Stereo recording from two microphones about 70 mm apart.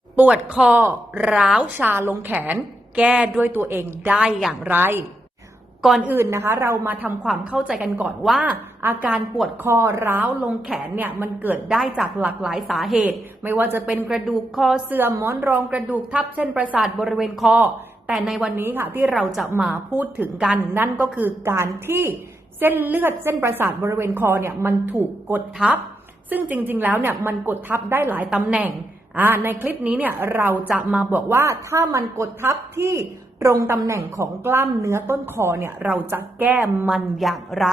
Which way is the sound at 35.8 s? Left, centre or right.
Right.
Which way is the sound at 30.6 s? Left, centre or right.
Centre.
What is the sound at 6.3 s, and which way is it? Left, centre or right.
Speech, right.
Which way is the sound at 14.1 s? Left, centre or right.
Centre.